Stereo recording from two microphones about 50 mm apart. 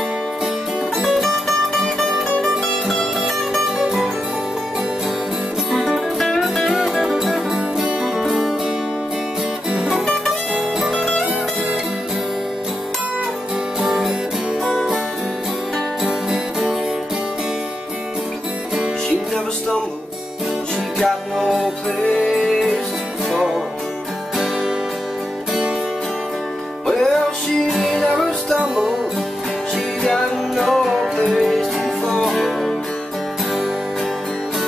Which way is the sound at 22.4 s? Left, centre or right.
Centre.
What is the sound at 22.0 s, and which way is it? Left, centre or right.
Music, centre.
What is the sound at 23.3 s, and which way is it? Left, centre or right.
Music, centre.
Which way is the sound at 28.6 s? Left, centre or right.
Centre.